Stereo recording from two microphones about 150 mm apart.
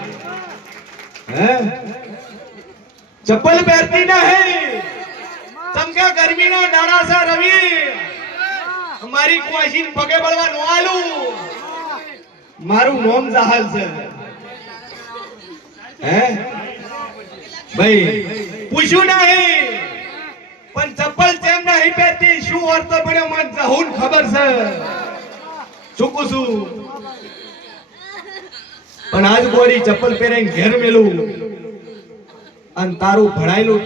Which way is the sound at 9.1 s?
90° left.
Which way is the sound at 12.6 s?
90° left.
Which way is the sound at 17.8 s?
35° left (ahead or behind).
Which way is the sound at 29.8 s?
40° left (ahead or behind).